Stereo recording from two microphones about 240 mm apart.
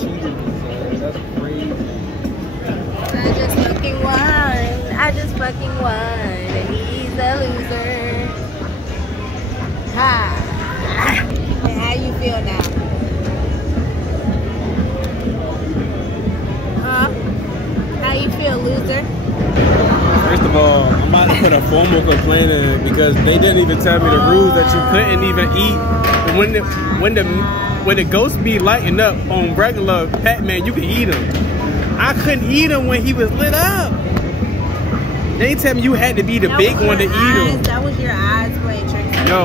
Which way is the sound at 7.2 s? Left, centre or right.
Centre.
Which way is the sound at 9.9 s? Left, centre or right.
Centre.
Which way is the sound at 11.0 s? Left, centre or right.
Centre.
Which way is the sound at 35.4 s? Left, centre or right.
Centre.